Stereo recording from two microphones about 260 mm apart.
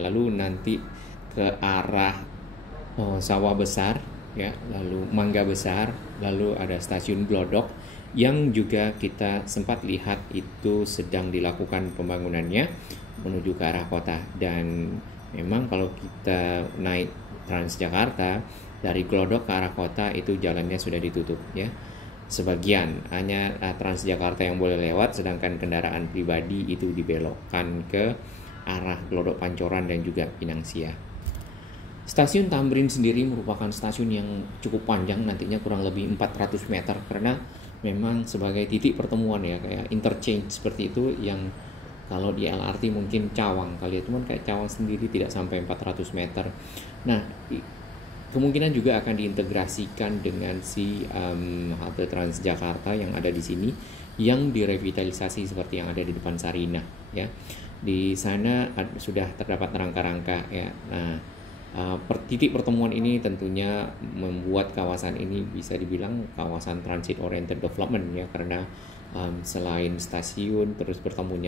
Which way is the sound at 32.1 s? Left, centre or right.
Left.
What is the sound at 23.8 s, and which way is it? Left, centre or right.
Speech, left.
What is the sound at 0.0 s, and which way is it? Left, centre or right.
Speech, left.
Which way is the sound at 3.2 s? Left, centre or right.
Left.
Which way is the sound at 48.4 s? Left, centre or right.
Left.